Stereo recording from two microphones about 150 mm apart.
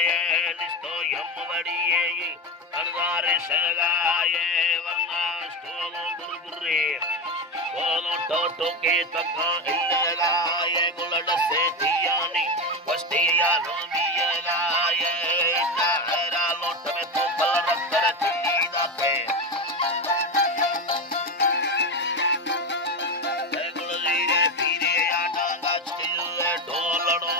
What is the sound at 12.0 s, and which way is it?
Music, 20° left (ahead or behind).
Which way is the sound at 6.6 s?
Centre (ahead or behind).